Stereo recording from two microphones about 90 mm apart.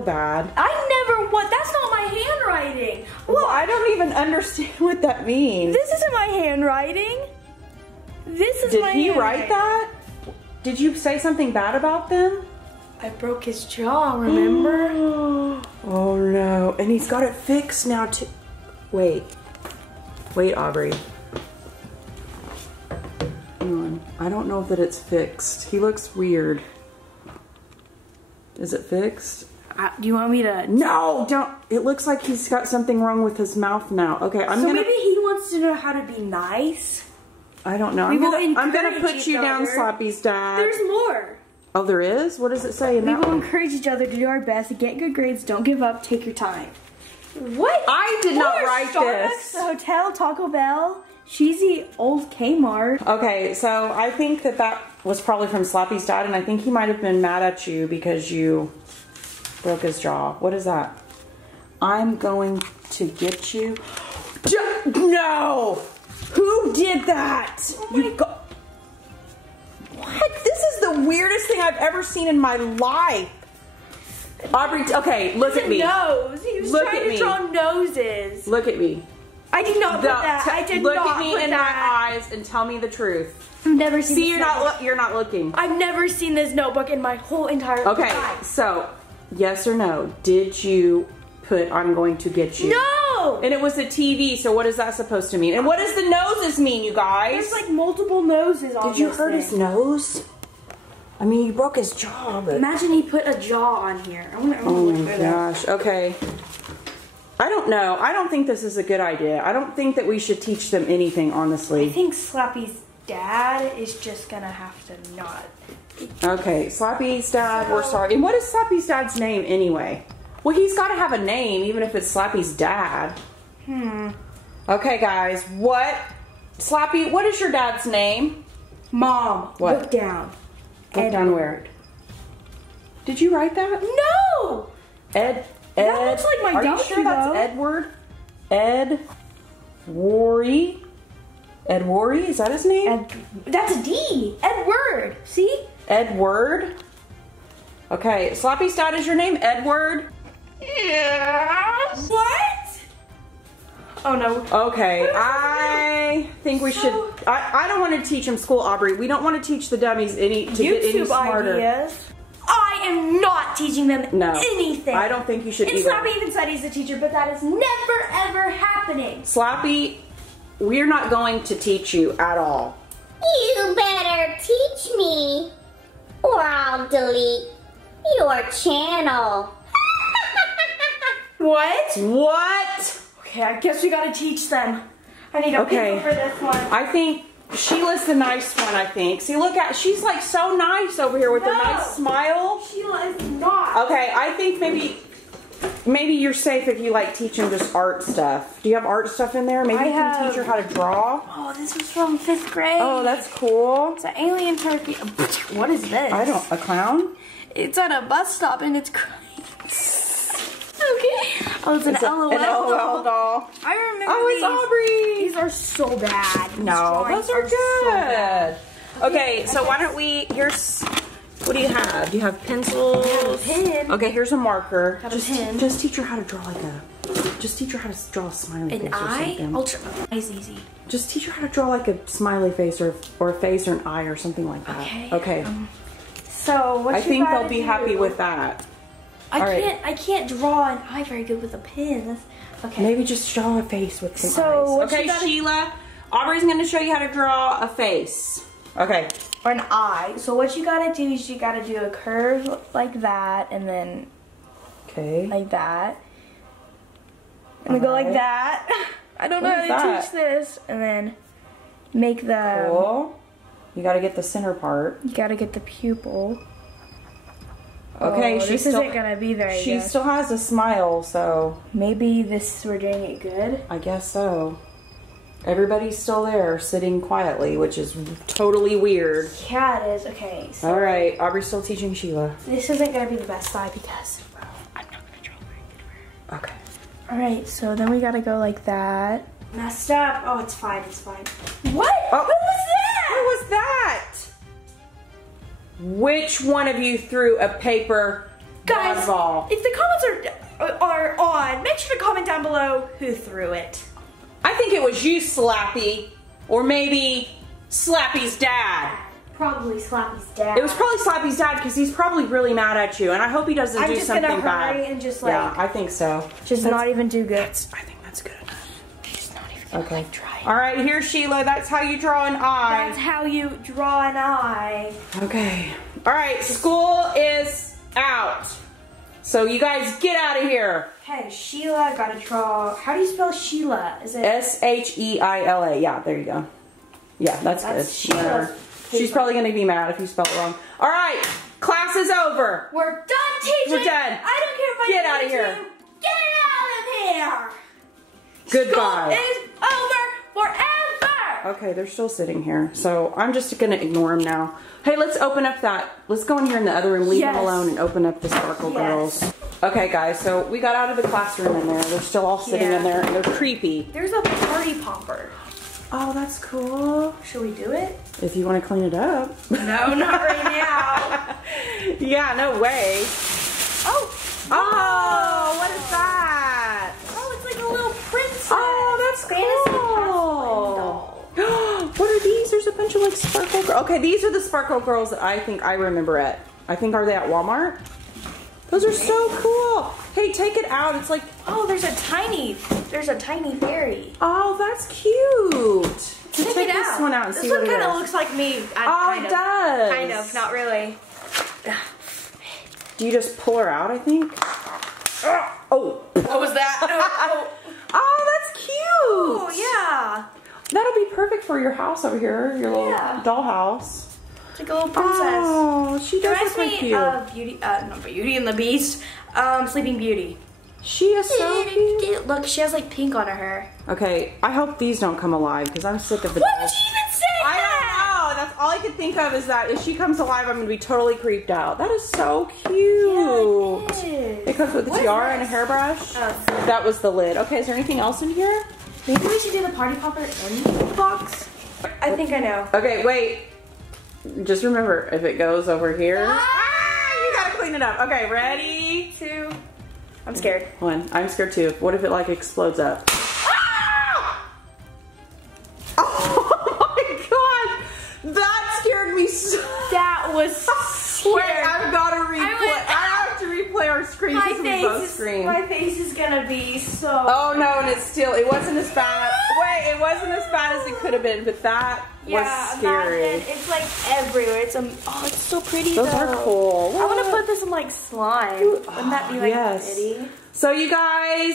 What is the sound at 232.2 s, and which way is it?
Speech, 40° left (ahead or behind).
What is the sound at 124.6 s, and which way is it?
A woman's voice, 20° left (ahead or behind).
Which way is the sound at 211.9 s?
60° left (ahead or behind).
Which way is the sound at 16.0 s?
25° left (ahead or behind).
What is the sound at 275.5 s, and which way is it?
Speech, 5° left (ahead or behind).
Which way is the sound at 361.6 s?
25° left (ahead or behind).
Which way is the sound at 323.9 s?
5° right (ahead or behind).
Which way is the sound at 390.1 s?
35° left (ahead or behind).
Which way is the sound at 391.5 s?
15° right (ahead or behind).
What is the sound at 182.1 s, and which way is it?
Speech, 15° left (ahead or behind).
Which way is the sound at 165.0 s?
15° left (ahead or behind).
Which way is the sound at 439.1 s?
35° left (ahead or behind).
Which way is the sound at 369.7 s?
Centre (ahead or behind).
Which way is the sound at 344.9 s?
25° left (ahead or behind).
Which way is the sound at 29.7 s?
40° right (ahead or behind).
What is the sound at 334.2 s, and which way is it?
Speech, 20° left (ahead or behind).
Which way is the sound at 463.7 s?
20° left (ahead or behind).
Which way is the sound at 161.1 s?
20° right (ahead or behind).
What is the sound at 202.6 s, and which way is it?
Speech, 45° left (ahead or behind).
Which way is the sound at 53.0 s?
25° left (ahead or behind).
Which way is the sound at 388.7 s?
35° left (ahead or behind).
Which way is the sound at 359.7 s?
20° left (ahead or behind).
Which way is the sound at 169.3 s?
15° left (ahead or behind).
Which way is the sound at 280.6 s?
10° left (ahead or behind).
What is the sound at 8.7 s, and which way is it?
A woman's voice, 20° left (ahead or behind).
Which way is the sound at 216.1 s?
Centre (ahead or behind).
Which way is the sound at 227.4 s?
15° left (ahead or behind).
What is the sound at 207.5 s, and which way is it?
A woman's voice, 50° left (ahead or behind).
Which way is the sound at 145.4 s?
55° right (ahead or behind).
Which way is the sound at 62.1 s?
20° left (ahead or behind).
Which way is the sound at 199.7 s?
45° left (ahead or behind).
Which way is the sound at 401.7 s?
20° right (ahead or behind).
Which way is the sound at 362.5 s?
5° left (ahead or behind).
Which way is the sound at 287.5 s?
35° right (ahead or behind).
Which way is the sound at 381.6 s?
45° left (ahead or behind).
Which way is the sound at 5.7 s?
30° right (ahead or behind).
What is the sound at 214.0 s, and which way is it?
A woman's voice, 20° left (ahead or behind).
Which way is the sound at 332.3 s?
15° right (ahead or behind).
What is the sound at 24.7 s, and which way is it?
A woman's voice, 35° left (ahead or behind).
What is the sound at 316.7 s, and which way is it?
A woman's voice, 35° right (ahead or behind).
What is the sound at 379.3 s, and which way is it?
Speech, 40° left (ahead or behind).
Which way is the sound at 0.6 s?
5° right (ahead or behind).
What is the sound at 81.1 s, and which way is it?
A woman's voice, 15° left (ahead or behind).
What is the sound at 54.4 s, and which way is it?
A woman's voice, 20° left (ahead or behind).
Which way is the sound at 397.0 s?
20° left (ahead or behind).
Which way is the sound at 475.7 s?
15° left (ahead or behind).